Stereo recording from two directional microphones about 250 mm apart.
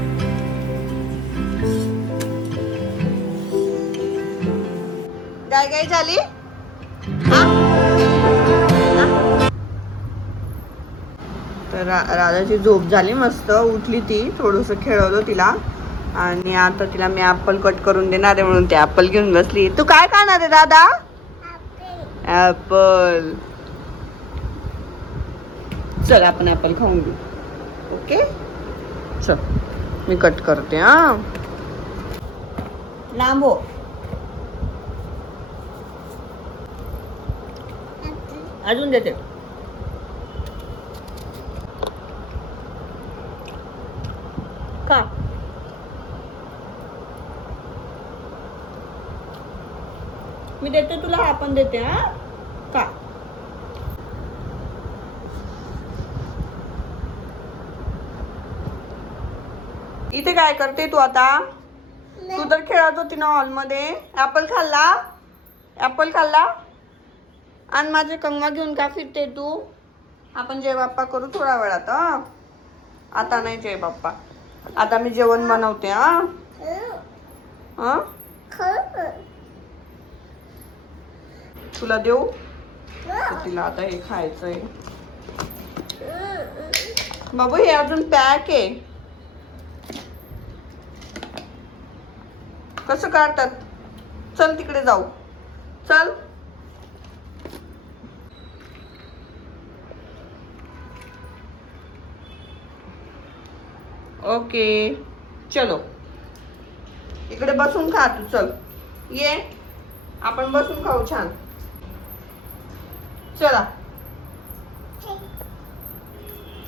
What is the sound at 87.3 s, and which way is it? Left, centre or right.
Speech, centre.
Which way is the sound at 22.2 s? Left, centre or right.
Centre.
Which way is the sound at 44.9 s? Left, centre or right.
Right.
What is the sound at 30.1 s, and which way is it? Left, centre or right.
Speech, centre.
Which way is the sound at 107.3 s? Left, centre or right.
Centre.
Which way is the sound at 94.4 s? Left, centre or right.
Centre.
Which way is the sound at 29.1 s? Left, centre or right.
Right.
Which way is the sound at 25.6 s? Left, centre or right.
Right.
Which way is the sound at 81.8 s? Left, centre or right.
Centre.